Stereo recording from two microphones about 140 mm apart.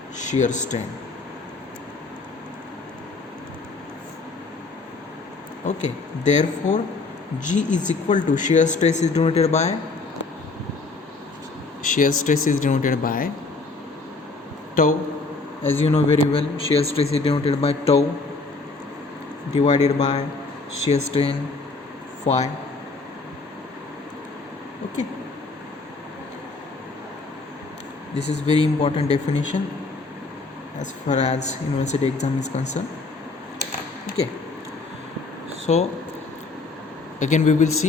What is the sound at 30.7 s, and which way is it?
Speech, 60° left (ahead or behind).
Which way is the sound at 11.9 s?
70° left (ahead or behind).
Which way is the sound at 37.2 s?
60° left (ahead or behind).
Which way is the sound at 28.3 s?
50° left (ahead or behind).